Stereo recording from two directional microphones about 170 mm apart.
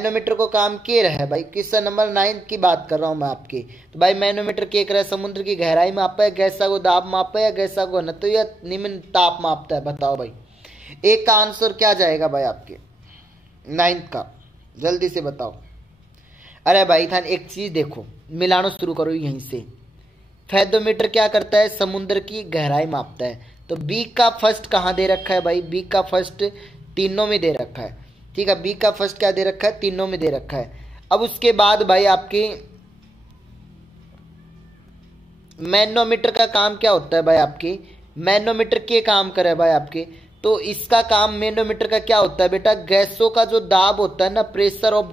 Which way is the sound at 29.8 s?
5° right (ahead or behind).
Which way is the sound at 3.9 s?
Centre (ahead or behind).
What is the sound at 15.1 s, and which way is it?
Speech, 20° right (ahead or behind).